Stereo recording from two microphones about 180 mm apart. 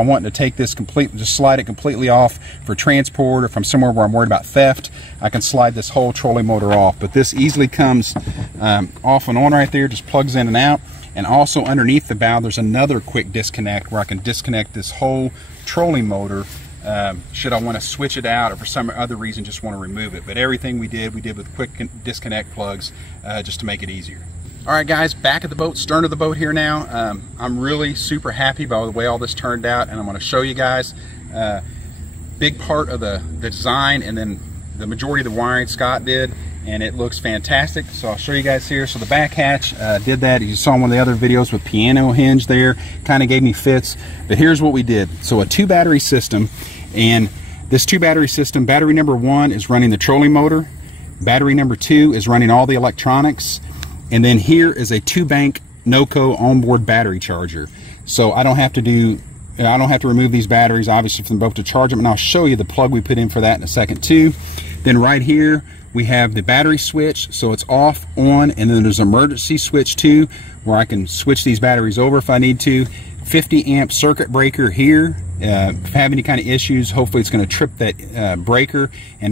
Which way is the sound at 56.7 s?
45° left (ahead or behind).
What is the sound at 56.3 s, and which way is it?
Speech, 30° left (ahead or behind).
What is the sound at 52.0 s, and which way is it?
Speech, 25° left (ahead or behind).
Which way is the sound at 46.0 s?
50° left (ahead or behind).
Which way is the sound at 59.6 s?
30° left (ahead or behind).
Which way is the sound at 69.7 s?
35° left (ahead or behind).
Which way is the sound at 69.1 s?
60° left (ahead or behind).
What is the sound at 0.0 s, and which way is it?
Speech, 25° right (ahead or behind).